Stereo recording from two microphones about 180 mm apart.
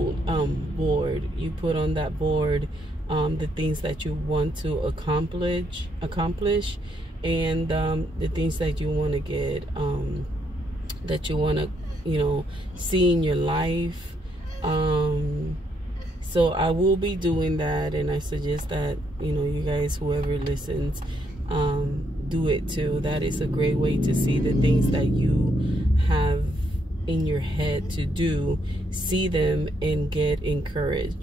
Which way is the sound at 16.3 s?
25° right (ahead or behind).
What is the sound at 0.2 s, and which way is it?
Speech, 25° right (ahead or behind).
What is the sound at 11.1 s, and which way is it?
Speech, 30° right (ahead or behind).